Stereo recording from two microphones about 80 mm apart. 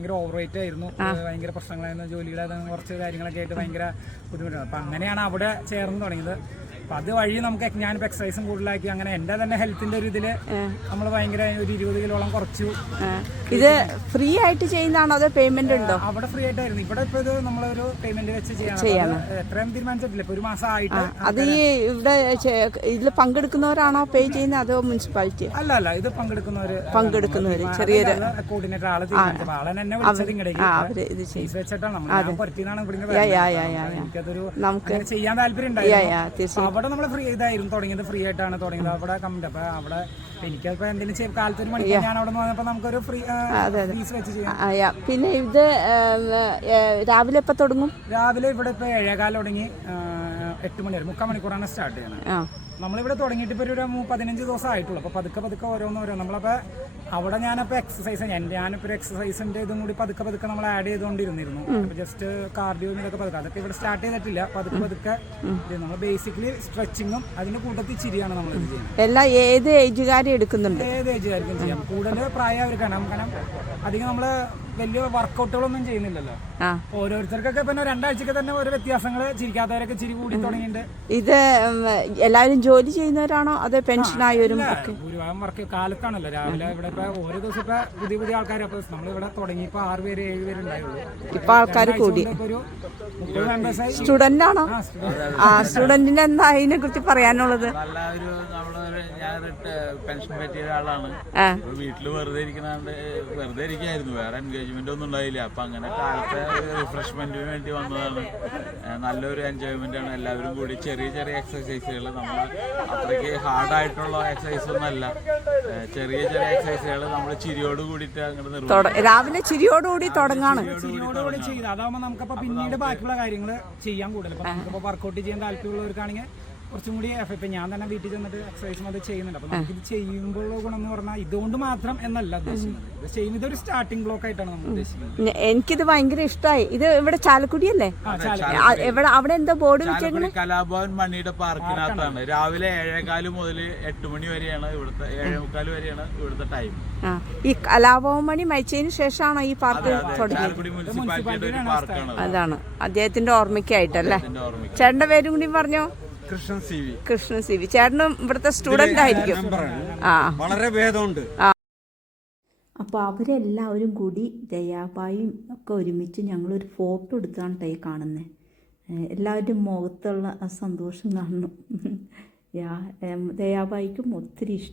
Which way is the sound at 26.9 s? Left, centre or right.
Right.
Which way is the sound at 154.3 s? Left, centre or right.
Centre.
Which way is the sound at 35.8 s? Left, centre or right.
Right.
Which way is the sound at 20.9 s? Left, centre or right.
Right.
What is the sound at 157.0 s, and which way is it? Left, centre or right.
A woman's voice, right.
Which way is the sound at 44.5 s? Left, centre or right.
Right.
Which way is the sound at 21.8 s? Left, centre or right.
Right.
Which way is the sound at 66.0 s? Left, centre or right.
Left.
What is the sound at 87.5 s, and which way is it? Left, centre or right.
A man's voice, centre.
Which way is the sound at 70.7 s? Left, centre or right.
Left.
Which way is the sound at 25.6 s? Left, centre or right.
Left.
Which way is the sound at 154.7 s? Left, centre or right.
Centre.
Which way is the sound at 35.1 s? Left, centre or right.
Left.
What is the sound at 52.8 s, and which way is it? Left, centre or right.
A man's voice, left.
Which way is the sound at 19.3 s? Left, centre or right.
Left.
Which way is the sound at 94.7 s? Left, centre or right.
Left.